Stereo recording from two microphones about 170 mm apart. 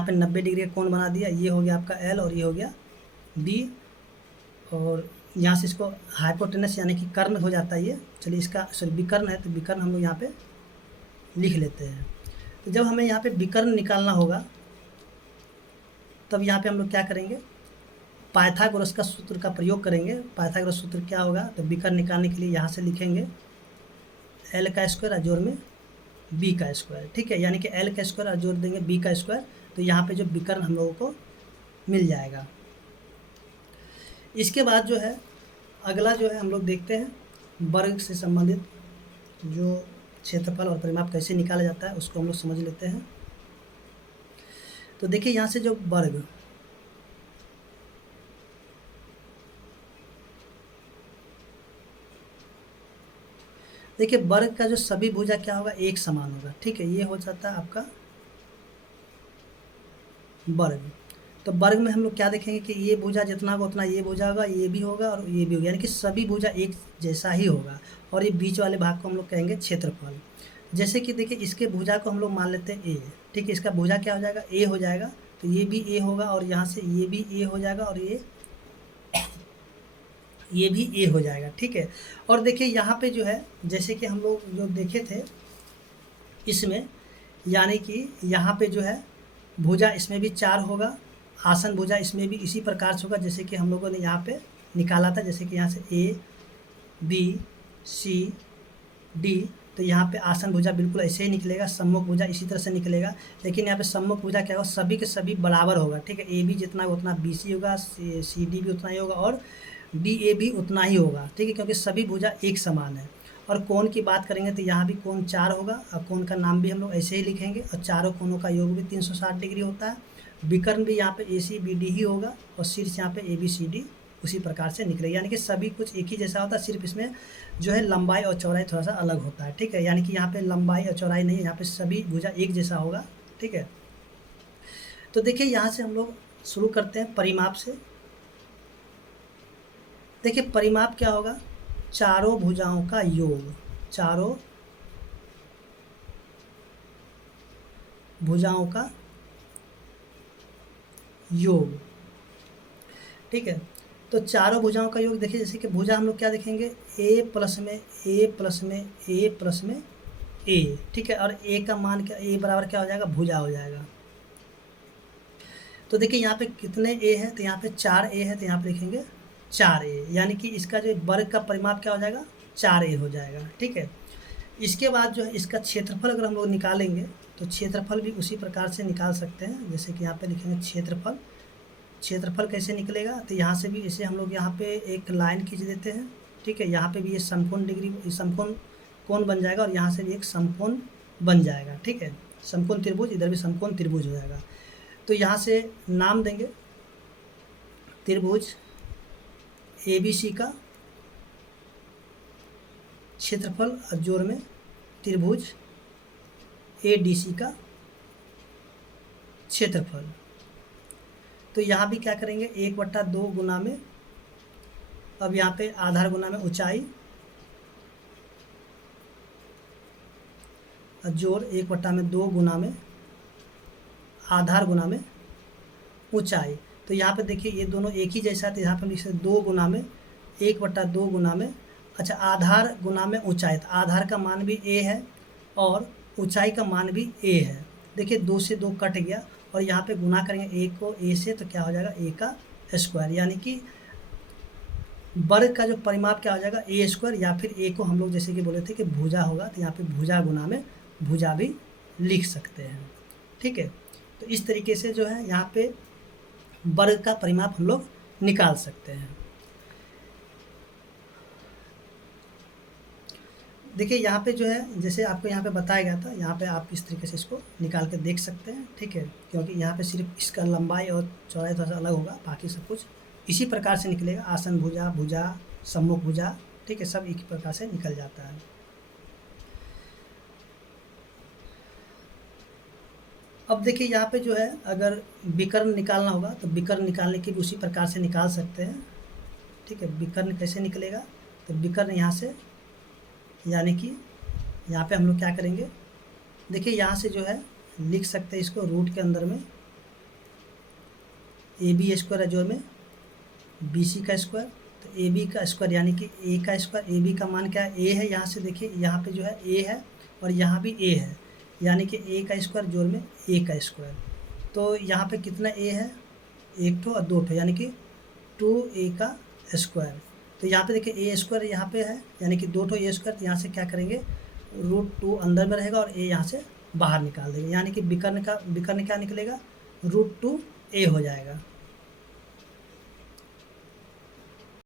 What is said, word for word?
पे नब्बे डिग्री का कोण बना दिया। ये हो गया आपका एल और ये हो गया बी, और यहाँ से इसको हाइपोटेनस यानी कि कर्ण हो जाता है ये। चलिए इसका सॉरी विकर्ण है तो विकर्ण हम लोग यहाँ पे लिख लेते हैं। तो जब हमें यहाँ पे विकर्ण निकालना होगा तब यहाँ पे हम लोग क्या करेंगे, पाइथागोरस का सूत्र का प्रयोग करेंगे। पाइथागोरस सूत्र क्या होगा, तो विकर्ण निकालने के लिए यहाँ से लिखेंगे एल का स्क्वायर अजोर में बी का स्क्वायर, ठीक है। यानी कि एल का स्क्वायर अजोर देंगे बी का स्क्वायर, तो यहाँ पे जो विकर्ण हम लोगों को मिल जाएगा। इसके बाद जो है अगला जो है हम लोग देखते हैं वर्ग से संबंधित जो क्षेत्रफल और परिमाप कैसे निकाला जाता है उसको हम लोग समझ लेते हैं। तो देखिए यहाँ से जो वर्ग देखिए वर्ग का जो सभी भुजा क्या होगा, एक समान होगा, ठीक है। ये हो जाता है आपका वर्ग। तो वर्ग में हम लोग क्या देखेंगे कि ये भुजा जितना होगा उतना ये भुजा होगा, ये भी होगा और ये भी होगा, यानी कि सभी भुजा एक जैसा ही होगा। और ये बीच वाले भाग को हम लोग कहेंगे क्षेत्रफल। जैसे कि देखिए इसके भुजा को हम लोग मान लेते हैं ए, ठीक है। इसका भुजा क्या हो जाएगा, ए हो जाएगा, तो ये भी ए होगा और यहाँ से ये भी ए हो जाएगा और ये ये भी ए हो जाएगा, ठीक है। और देखिए यहाँ पे जो है जैसे कि हम लोग जो देखे थे इसमें, यानी कि यहाँ पे जो है भुजा इसमें भी चार होगा, आसन भुजा इसमें भी इसी प्रकार से होगा जैसे कि हम लोगों ने यहाँ पे निकाला था। जैसे कि यहाँ से ए बी सी डी, तो यहाँ पे आसन भुजा बिल्कुल ऐसे ही निकलेगा, सम्मुख भुजा इसी तरह से निकलेगा। लेकिन यहाँ पे सम्मुख भुजा क्या होगा, सभी के सभी बराबर होगा, ठीक है। ए बी जितना उतना बी सी होगा, सी डी भी उतना ही होगा और डी ए भी उतना ही होगा, ठीक है, क्योंकि सभी भुजा एक समान है। और कोण की बात करेंगे तो यहाँ भी कोण चार होगा और कोण का नाम भी हम लोग ऐसे ही लिखेंगे और चारों कोणों का योग भी तीन सौ साठ डिग्री होता है। विकर्ण भी यहाँ पे ए सी बी डी ही होगा और शीर्ष यहाँ पे ए बी सी डी उसी प्रकार से निकलेगा, यानी कि सभी कुछ एक ही जैसा होता है, सिर्फ इसमें जो है लंबाई और चौड़ाई थोड़ा सा अलग होता है, ठीक है। यानी कि यहाँ पे लंबाई और चौड़ाई नहीं है, यहाँ पे सभी भुजा एक जैसा होगा, ठीक है। तो देखिए यहाँ से हम लोग शुरू करते हैं परिमाप से। देखिए परिमाप क्या होगा, चारों भुजाओं का योग, चारों भुजाओं का योग, ठीक है। तो चारों भुजाओं का योग देखिए, जैसे कि भुजा हम लोग क्या देखेंगे, ए प्लस में ए प्लस में ए प्लस में ए, ठीक है। और ए का मान क्या, ए बराबर क्या हो जाएगा, भुजा हो जाएगा। तो देखिए यहाँ पे कितने ए है, तो यहाँ पे चार ए है, तो यहाँ पे लिखेंगे चार ए, यानी कि इसका जो वर्ग का परिमाप क्या हो जाएगा, चार ए हो जाएगा, ठीक है। इसके बाद जो है इसका क्षेत्रफल अगर हम लोग निकालेंगे तो क्षेत्रफल भी उसी प्रकार से निकाल सकते हैं। जैसे कि यहाँ पे लिखेंगे क्षेत्रफल, क्षेत्रफल कैसे निकलेगा, तो यहाँ से भी जैसे हम लोग यहाँ पे एक लाइन खींच देते हैं, ठीक है। यहाँ पे भी ये समकोण डिग्री समकोण कोण बन जाएगा और यहाँ से भी एक समकोण बन जाएगा, ठीक है। समकोण त्रिभुज, इधर भी समकोण त्रिभुज हो जाएगा। तो यहाँ से नाम देंगे त्रिभुज ए बी सी का क्षेत्रफल और जोड़ में त्रिभुज ए डी सी का क्षेत्रफल। तो यहाँ भी क्या करेंगे, एक बट्टा दो गुना में, अब यहाँ पे आधार गुना में ऊंचाई और जोड़ एक बट्टा में दो गुना में आधार गुना में ऊंचाई। तो यहाँ पे देखिए ये दोनों एक ही जैसा, तो यहाँ पे लिख सकते दो गुना में एक बट्टा दो गुना में, अच्छा आधार गुना में ऊंचाई, तो आधार का मान भी ए है और ऊंचाई का मान भी ए है। देखिए दो से दो कट गया और यहाँ पे गुना करेंगे एक को ए से, तो क्या हो जाएगा ए का स्क्वायर, यानी कि वर्ग का जो परिमाप क्या हो जाएगा ए स्क्वायर, या फिर ए को हम लोग जैसे कि बोले थे कि भुजा होगा, तो यहाँ पे भुजा गुना में भुजा भी लिख सकते हैं, ठीक है। तो इस तरीके से जो है यहाँ पे वर्ग का परिमाप हम लोग निकाल सकते हैं। देखिए यहाँ पे जो है जैसे आपको यहाँ पे बताया गया था, यहाँ पे आप इस तरीके से इसको निकाल के देख सकते हैं, ठीक है। क्योंकि यहाँ पे सिर्फ इसका लंबाई और चौड़ाई थोड़ा सा अलग होगा, बाकी सब कुछ इसी प्रकार से निकलेगा। आसन भुजा, भुजा, सम्मुख भुजा, ठीक है, सब एक ही प्रकार से निकल जाता है। अब देखिए यहाँ पे जो है अगर विकर्ण निकालना होगा तो विकर्ण निकालने की भी उसी प्रकार से निकाल सकते हैं, ठीक है। विकर्ण कैसे निकलेगा, तो विकर्ण यहाँ से, यानी कि यहाँ पे हम लोग क्या करेंगे, देखिए यहाँ से जो है लिख सकते हैं इसको रूट के अंदर में ए बी स्क्वायर जोड़ में बी सी का स्क्वायर, तो ए बी का स्क्वायर यानी कि ए का स्क्वायर, ए बी का मान क्या है ए है, यहाँ से देखिए यहाँ पे जो है ए है और यहाँ भी ए है, यानी कि ए का स्क्वायर जोड़ में ए का स्क्वायर। तो यहाँ पे कितना ए है, एक ठो और दो ठो, यानी कि टू ए का स्क्वायर। तो यहाँ पे देखिए ए स्क्वायर यहाँ पे है, यानी कि दो ठो ए स्क्वायर, तो यहाँ से क्या करेंगे रूट टू अंदर में रहेगा और ए यहाँ से बाहर निकाल देंगे, यानी कि विकर्ण का विकर्ण क्या निकलेगा रूट टू ए हो जाएगा।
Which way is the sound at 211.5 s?
70° right (ahead or behind).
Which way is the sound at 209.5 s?
70° right (ahead or behind).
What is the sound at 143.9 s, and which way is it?
Speech, 70° right (ahead or behind).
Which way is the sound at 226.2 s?
70° right (ahead or behind).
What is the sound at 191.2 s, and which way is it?
Speech, 70° right (ahead or behind).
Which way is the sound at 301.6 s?
70° right (ahead or behind).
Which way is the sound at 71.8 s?
70° right (ahead or behind).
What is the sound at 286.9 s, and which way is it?
Speech, 65° right (ahead or behind).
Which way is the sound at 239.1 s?
75° right (ahead or behind).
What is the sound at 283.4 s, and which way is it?
Speech, 70° right (ahead or behind).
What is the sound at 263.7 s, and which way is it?
Speech, 70° right (ahead or behind).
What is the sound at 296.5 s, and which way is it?
Speech, 65° right (ahead or behind).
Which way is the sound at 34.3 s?
55° right (ahead or behind).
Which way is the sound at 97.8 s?
75° right (ahead or behind).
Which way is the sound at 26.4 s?
70° right (ahead or behind).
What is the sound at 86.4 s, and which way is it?
Speech, 75° right (ahead or behind).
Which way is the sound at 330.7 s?
65° right (ahead or behind).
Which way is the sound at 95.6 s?
75° right (ahead or behind).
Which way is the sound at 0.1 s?
70° right (ahead or behind).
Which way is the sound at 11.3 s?
70° right (ahead or behind).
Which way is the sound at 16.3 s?
75° right (ahead or behind).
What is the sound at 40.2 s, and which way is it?
Speech, 75° right (ahead or behind).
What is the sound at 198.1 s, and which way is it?
Speech, 80° right.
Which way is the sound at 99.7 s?
70° right (ahead or behind).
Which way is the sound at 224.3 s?
70° right (ahead or behind).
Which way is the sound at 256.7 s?
55° right (ahead or behind).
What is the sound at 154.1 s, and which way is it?
Speech, 75° right (ahead or behind).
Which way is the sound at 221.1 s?
75° right (ahead or behind).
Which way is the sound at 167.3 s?
70° right (ahead or behind).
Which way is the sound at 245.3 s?
75° right (ahead or behind).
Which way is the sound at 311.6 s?
65° right (ahead or behind).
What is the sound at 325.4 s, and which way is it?
Speech, 65° right (ahead or behind).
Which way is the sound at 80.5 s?
60° right (ahead or behind).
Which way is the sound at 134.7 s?
65° right (ahead or behind).